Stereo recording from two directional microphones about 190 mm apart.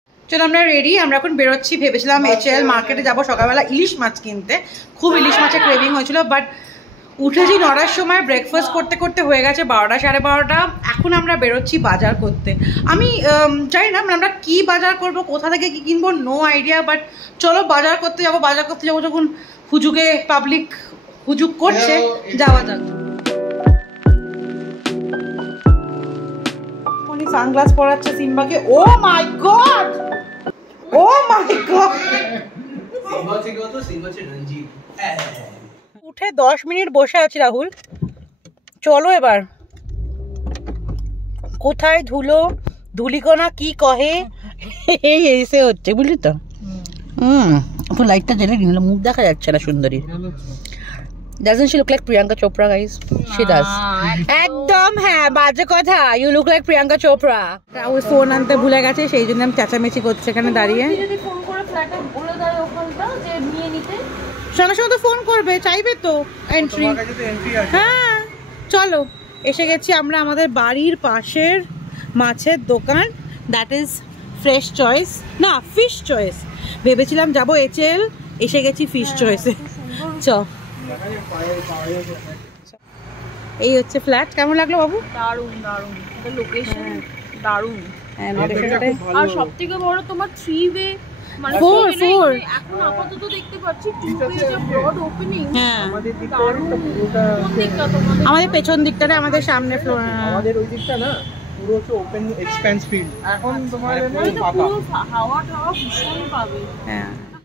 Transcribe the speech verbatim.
চলো আমরা রেডি, আমরা এখন বেরোচ্ছি। ভেবেছিলাম এইচএল মার্কেটে যাবো সকালবেলা ইলিশ মাছ কিনতে, খুব ইলিশ মাছের ক্রেভিং হয়েছিল। বাট উঠেছি নটার সময়, ব্রেকফাস্ট করতে করতে হয়ে গেছে বারোটা সাড়ে বারোটা। এখন আমরা বেরোচ্ছি বাজার করতে। আমি জানি না আমরা কি বাজার করব, কোথা থেকে কি কিনবো, নো আইডিয়া। বাট চলো বাজার করতে যাবো। বাজার করতে যাবো যখন হুজুকে পাবলিক হুজুক করছে, যাওয়া যাক। উনি সানগ্লাস পরাচ্ছে সিম্বাকে। ও মাই গড, ও মাই গড। সিম্বা থেকে তো সিম্বা হচ্ছে রঞ্জিত। উঠে দশ মিনিট বসে আছি রাহুল। চলো এবার কোথায় ধুলো ধুলিকণা কি কহে এই এসে হচ্ছে, বুঝলি তো। হুম এখন লাইটটা জ্বেলে নিল, মুখ দেখা যাচ্ছে না সুন্দরী। Doesn't she look like Priyanka Chopra, guys? She does. একদম হ্যাঁ, বাজে কথা। You look like Priyanka Chopra. Rahul phone আনতে ভুলে গেছে, সেই জন্য আমি চেঁচামেচি করছি এখানে দাঁড়িয়ে। যদি ফোন করে ফ্ল্যাটে বলে দেয় ওখানটা যে নিয়ে নিতে, সঙ্গে সঙ্গে তো ফোন করবে, চাইবে তো এন্ট্রি। হ্যাঁ চলো, এসে গেছি আমরা আমাদের বাড়ির পাশের মাছের দোকান, দ্যাট ইজ ফ্রেশ চয়েস, না ফিশ চয়েস। ভেবেছিলাম যাবো এইচএল, এসে গেছি ফিশ চয়েসে। চ এই হচ্ছে ফ্ল্যাট। কেমন লাগলো বাবু? দারুণ দারুণ লোকেশন, দারুণ। আর সবথেকে বড় তোমার থ্রি ওয়ে মানে ফোর ফোর এখন আপাতত দেখতে পাচ্ছি টু ওয়ে যে ব্রড ওপেনিং। হ্যাঁ আমাদের দিকটা পুরোটা, কোন দিকটা তোমাদের? আমাদের পেছন দিকটাতে, আমাদের সামনে ফ্লোর, আমাদের ওই দিকটা না পুরো হচ্ছে ওপেন এক্সপ্যান্স ফিল্ড। এখন তোমাদের পুরো হাওয়া টাওয়া ভীষণ পাবে। হ্যাঁ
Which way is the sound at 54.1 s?
55° right (ahead or behind).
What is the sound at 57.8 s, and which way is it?
Speech, 20° left (ahead or behind).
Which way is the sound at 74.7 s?
25° left (ahead or behind).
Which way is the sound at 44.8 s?
35° right (ahead or behind).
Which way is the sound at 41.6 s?
10° left (ahead or behind).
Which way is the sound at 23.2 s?
Centre (ahead or behind).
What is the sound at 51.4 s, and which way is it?
Speech, 50° right (ahead or behind).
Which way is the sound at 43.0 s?
10° left (ahead or behind).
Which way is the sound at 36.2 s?
10° left (ahead or behind).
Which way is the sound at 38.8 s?
10° left (ahead or behind).